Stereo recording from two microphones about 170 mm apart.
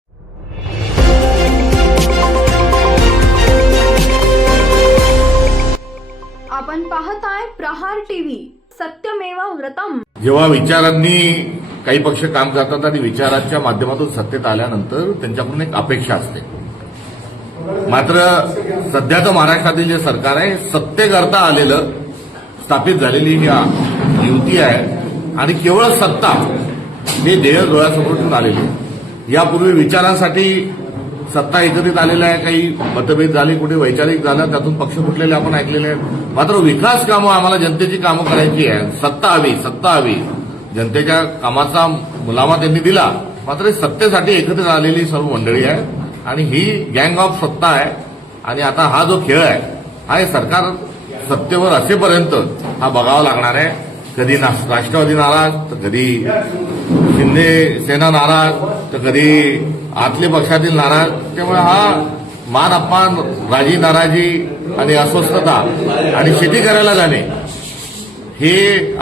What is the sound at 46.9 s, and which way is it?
A man's voice, 10° left (ahead or behind).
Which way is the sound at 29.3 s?
15° left (ahead or behind).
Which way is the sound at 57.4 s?
10° left (ahead or behind).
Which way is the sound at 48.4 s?
10° left (ahead or behind).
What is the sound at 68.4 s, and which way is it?
A man's voice, 10° left (ahead or behind).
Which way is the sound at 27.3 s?
15° left (ahead or behind).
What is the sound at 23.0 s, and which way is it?
A man's voice, 10° left (ahead or behind).